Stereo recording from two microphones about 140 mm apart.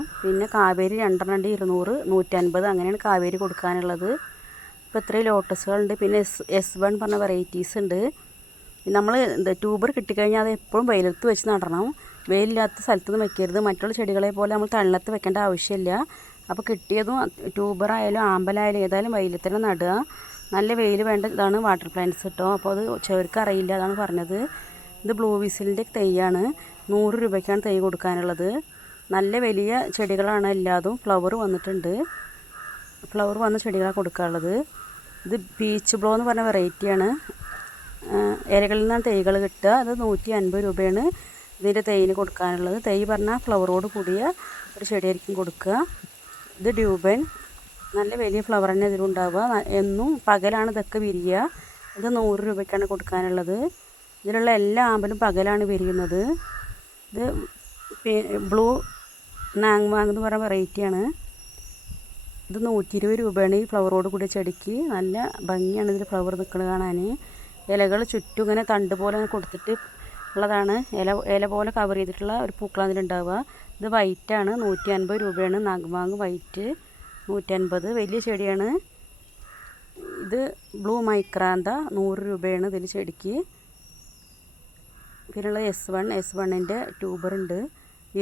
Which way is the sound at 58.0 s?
15° left (ahead or behind).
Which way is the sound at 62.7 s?
15° left (ahead or behind).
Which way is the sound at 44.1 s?
15° left (ahead or behind).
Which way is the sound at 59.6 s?
15° left (ahead or behind).